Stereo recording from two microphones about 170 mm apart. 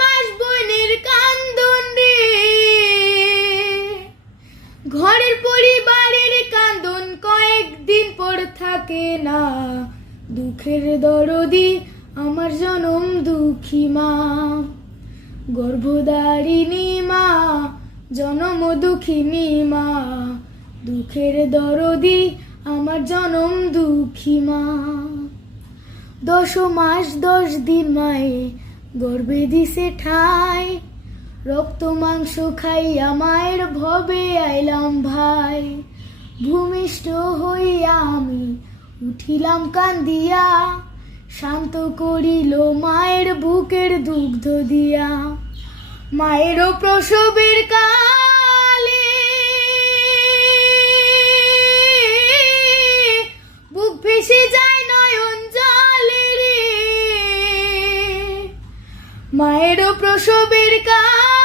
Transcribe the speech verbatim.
বোনের কান্দন রে, ঘরের পরিবারের কান্দন কয়েকদিন পর থাকে না, দুঃখের দরদি আমার জনম দুঃখী মা, গর্ভধারিণী মা, জনম দুঃখিনী মা, দুঃখের দরদি আমার জনম দুঃখী মা। দশ মাস দশ দিন মায়ে গর্ভে দিছে ঠাই, রক্ত মাংস খাইয়া মায়ের ভবে আইলাম ভাই, ভূমিষ্ঠ হইয়া আমি উঠিলাম কান্দিয়া, শান্ত করিল মায়ের বুকের দুগ্ধ দিয়া। মায়েরও প্রসবের কালে বুক ভেসে যায় নয়ন জলে রে, মায়েরও প্রসবের কালে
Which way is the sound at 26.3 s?
20° left (ahead or behind).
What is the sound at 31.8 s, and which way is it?
Child singing, 20° left (ahead or behind).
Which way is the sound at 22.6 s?
20° left (ahead or behind).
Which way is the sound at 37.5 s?
15° left (ahead or behind).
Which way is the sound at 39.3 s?
20° left (ahead or behind).